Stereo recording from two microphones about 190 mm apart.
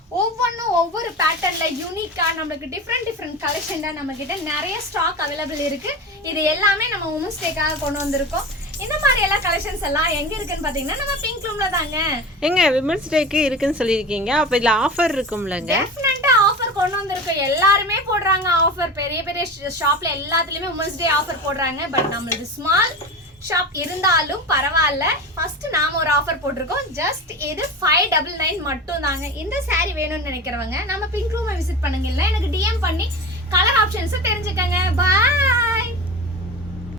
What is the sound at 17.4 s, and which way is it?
A woman's voice, 15° right (ahead or behind).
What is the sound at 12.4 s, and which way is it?
A woman's voice, 5° right (ahead or behind).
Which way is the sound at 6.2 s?
15° right (ahead or behind).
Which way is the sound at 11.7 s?
15° right (ahead or behind).